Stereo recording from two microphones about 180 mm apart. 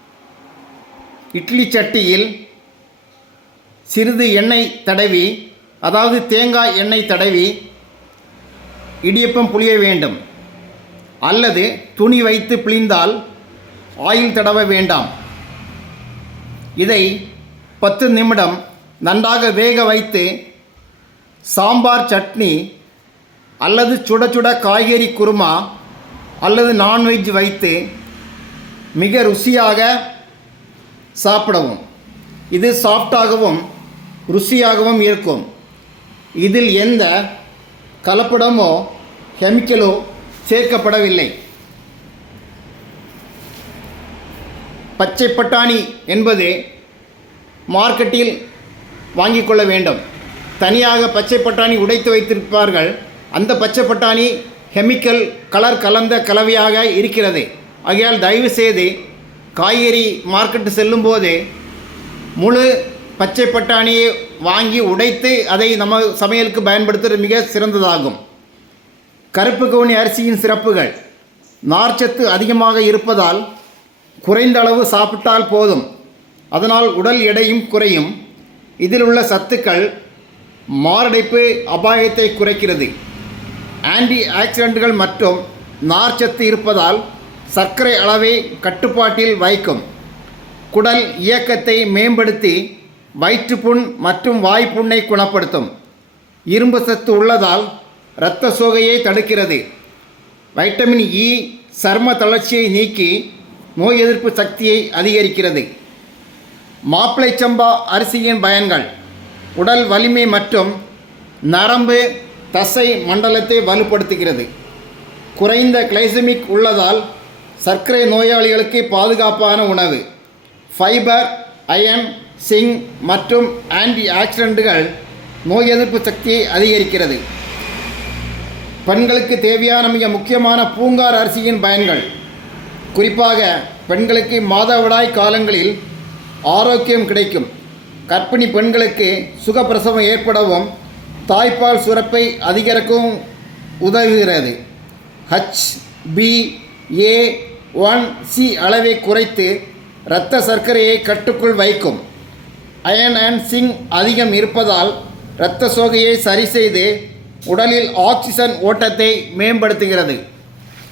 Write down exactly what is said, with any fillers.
இட்லி சட்டியில் சிறிது எண்ணெய் தடவி, அதாவது தேங்காய் எண்ணெய் தடவி இடியப்பம் புளிய வேண்டும். அல்லது துணி வைத்து பிழிந்தால் ஆயில் தடவ வேண்டாம். இதை பத்து நிமிடம் நன்றாக வேக வைத்து சாம்பார் சட்னி அல்லது சுட சுட காய்கறி குருமா அல்லது நான்வெஜ் வைத்து மிக ருசியாக சாப்பிடவும். இது சாஃப்டாகவும் ருசியாகவும் இருக்கும். இதில் எந்த கலப்படமோ கெமிக்கலோ சேர்க்கப்படவில்லை. பச்சை பட்டாணி என்பது மார்க்கெட்டில் வாங்கிக் கொள்ள வேண்டும். தனியாக பச்சை பட்டாணி உடைத்து வைத்திருப்பார்கள். அந்த பச்சை பட்டாணி கெமிக்கல் கலர் கலந்த கலவையாக இருக்கிறது. ஆகையால் தயவு செய்து காய்கறி மார்க்கெட்டு செல்லும்போது முழு பச்சை பட்டாணியை வாங்கி உடைத்து அதை நம்ம சமையலுக்கு பயன்படுத்துவது மிக சிறந்ததாகும். கருப்பு கவுனி அரிசியின் சிறப்புகள்: நார்ச்சத்து அதிகமாக இருப்பதால் குறைந்த அளவு சாப்பிட்டால் போதும். அதனால் உடல் எடையும் குறையும். இதில் உள்ள சத்துக்கள் மாரடைப்பு அபாயத்தை குறைக்கிறது. ஆன்டி ஆக்சிடென்ட்கள் மற்றும் நார்ச்சத்து இருப்பதால் சர்க்கரை அளவை கட்டுப்பாட்டில் வைக்கும். குடல் இயக்கத்தை மேம்படுத்தி வயிற்றுப்புண் மற்றும் வாய்ப்புண்ணை குணப்படுத்தும். இரும்பு சத்து உள்ளதால் இரத்த சோகையை தடுக்கிறது. வைட்டமின் இ சர்ம தளர்ச்சியை நீக்கி நோய் எதிர்ப்பு சக்தியை அதிகரிக்கிறது. மாப்பிளை சம்பா அரிசியின் பயன்கள்: உடல் வலிமை மற்றும் நரம்பு தசை மண்டலத்தை வலுப்படுத்துகிறது. குறைந்த கிளைசமிக் உள்ளதால் சர்க்கரை நோயாளிகளுக்கு பாதுகாப்பான உணவு. ஃபைபர், அயன், சிங் மற்றும் ஆன்டி ஆக்சிடென்ட்கள் நோய் எதிர்ப்பு சக்தியை அதிகரிக்கிறது. பெண்களுக்கு தேவையான மிக முக்கியமான பூங்கார் அரிசியின் பயன்கள்: குறிப்பாக பெண்களுக்கு மாதவிடாய் காலங்களில் ஆரோக்கியம் கிடைக்கும். கர்ப்பிணி பெண்களுக்கு சுகப்பிரசவம் ஏற்படவும் தாய்ப்பால் சுரப்பை அதிகரிக்கவும் உதவுகிறது. H B A one C அளவை குறைத்து இரத்த சர்க்கரையை கட்டுக்குள் வைக்கும். அயன் அண்ட் சிங் அதிகம் இருப்பதால் இரத்த சோகையை சரி செய்து உடலில் ஆக்சிஜன் ஓட்டத்தை மேம்படுத்துகிறது.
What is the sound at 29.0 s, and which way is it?
Speech, 25° right (ahead or behind).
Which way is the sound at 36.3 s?
10° right (ahead or behind).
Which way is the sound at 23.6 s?
15° right (ahead or behind).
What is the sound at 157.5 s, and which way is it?
Speech, 25° right (ahead or behind).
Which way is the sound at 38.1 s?
30° right (ahead or behind).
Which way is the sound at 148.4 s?
25° right (ahead or behind).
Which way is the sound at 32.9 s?
20° right (ahead or behind).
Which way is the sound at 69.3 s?
15° right (ahead or behind).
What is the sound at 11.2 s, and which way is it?
A man's voice, 15° right (ahead or behind).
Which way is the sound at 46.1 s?
10° right (ahead or behind).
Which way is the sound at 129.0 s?
25° right (ahead or behind).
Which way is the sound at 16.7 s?
15° right (ahead or behind).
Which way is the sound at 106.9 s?
15° right (ahead or behind).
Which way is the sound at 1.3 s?
20° right (ahead or behind).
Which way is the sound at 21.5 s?
15° right (ahead or behind).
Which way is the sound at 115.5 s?
15° right (ahead or behind).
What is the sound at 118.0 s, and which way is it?
A man's voice, 25° right (ahead or behind).